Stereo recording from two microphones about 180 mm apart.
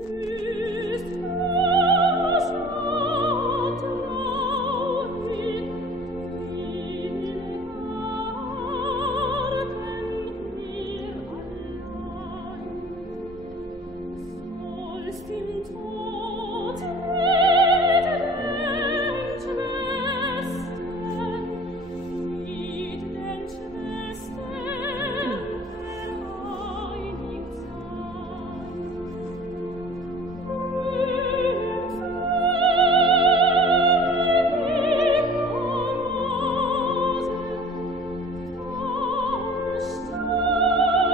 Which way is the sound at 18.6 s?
25° right (ahead or behind).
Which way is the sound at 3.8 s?
25° right (ahead or behind).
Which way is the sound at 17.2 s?
25° right (ahead or behind).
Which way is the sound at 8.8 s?
20° right (ahead or behind).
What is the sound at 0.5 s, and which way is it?
Music, 20° right (ahead or behind).